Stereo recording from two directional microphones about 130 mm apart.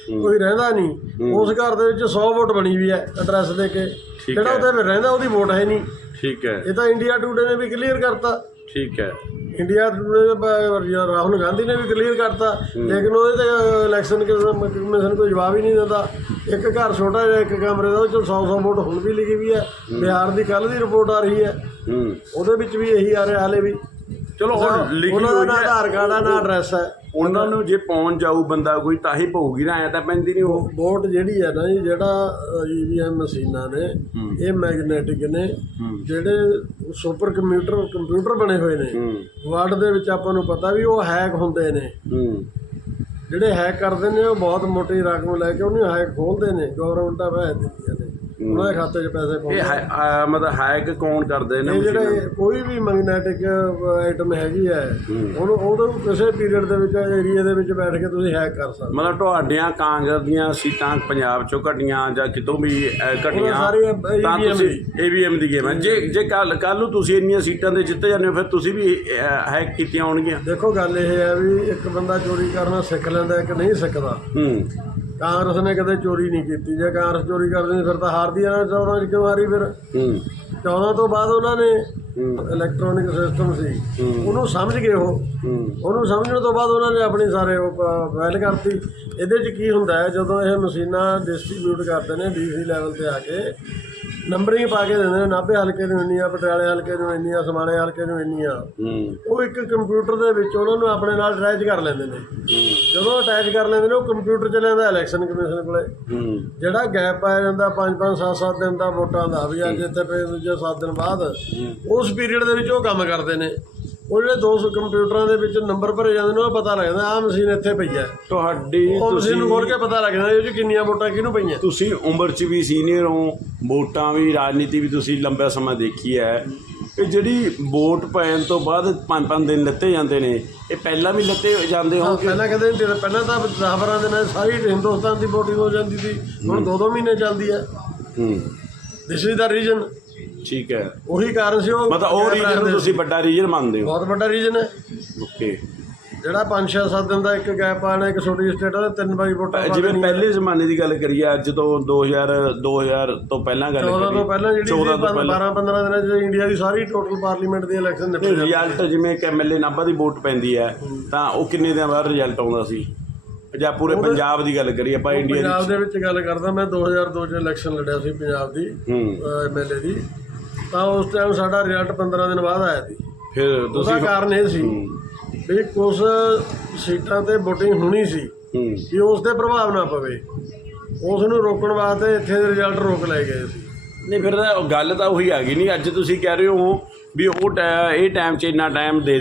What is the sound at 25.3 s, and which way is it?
A man's voice, centre (ahead or behind).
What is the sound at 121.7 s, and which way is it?
A man's voice, 25° right (ahead or behind).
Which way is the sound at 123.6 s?
35° right (ahead or behind).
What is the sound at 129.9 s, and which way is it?
A man's voice, 15° right (ahead or behind).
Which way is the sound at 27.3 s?
30° right (ahead or behind).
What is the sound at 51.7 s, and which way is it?
A man's voice, 5° right (ahead or behind).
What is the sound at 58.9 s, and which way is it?
A man's voice, 35° right (ahead or behind).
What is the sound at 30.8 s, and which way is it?
A man's voice, 5° right (ahead or behind).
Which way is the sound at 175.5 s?
10° right (ahead or behind).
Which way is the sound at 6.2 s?
5° left (ahead or behind).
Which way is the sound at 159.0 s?
35° right (ahead or behind).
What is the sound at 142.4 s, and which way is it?
A man's voice, 10° right (ahead or behind).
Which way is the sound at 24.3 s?
25° right (ahead or behind).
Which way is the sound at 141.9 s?
25° right (ahead or behind).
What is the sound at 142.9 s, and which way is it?
A man's voice, 30° right (ahead or behind).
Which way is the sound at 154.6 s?
25° right (ahead or behind).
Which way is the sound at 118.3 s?
15° right (ahead or behind).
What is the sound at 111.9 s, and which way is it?
A man's voice, 10° right (ahead or behind).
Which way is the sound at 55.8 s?
5° right (ahead or behind).